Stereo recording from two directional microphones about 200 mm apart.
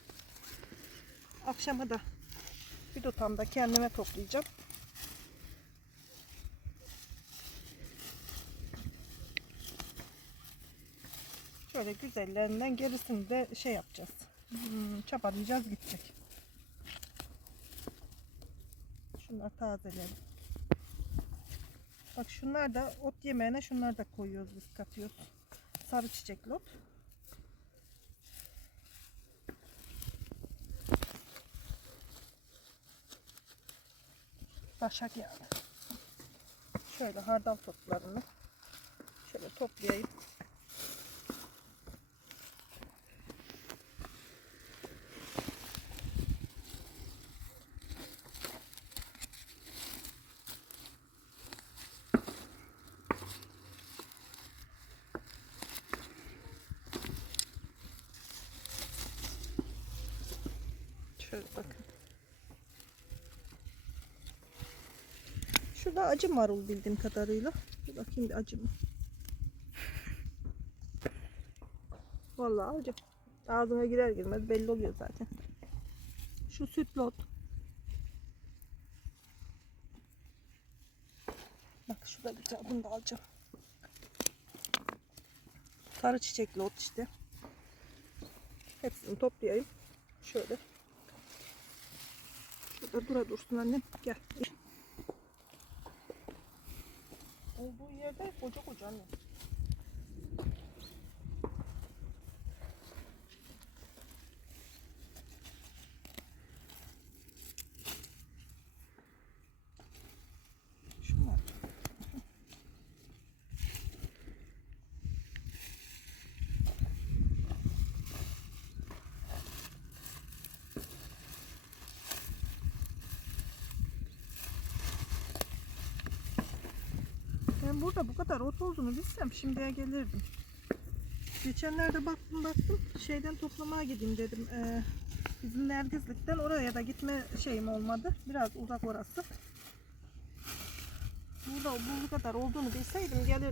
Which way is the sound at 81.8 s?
5° right (ahead or behind).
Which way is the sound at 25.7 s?
35° left (ahead or behind).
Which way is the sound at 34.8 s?
25° left (ahead or behind).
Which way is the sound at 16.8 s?
40° left (ahead or behind).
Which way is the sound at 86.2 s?
20° right (ahead or behind).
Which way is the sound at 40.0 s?
30° left (ahead or behind).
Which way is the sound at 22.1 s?
45° left (ahead or behind).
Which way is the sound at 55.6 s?
5° left (ahead or behind).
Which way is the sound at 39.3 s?
30° left (ahead or behind).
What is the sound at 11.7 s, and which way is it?
Speech, 30° left (ahead or behind).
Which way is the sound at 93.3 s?
Centre (ahead or behind).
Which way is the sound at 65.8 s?
15° right (ahead or behind).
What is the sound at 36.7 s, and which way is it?
Speech, 35° left (ahead or behind).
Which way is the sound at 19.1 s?
40° left (ahead or behind).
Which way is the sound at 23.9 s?
40° left (ahead or behind).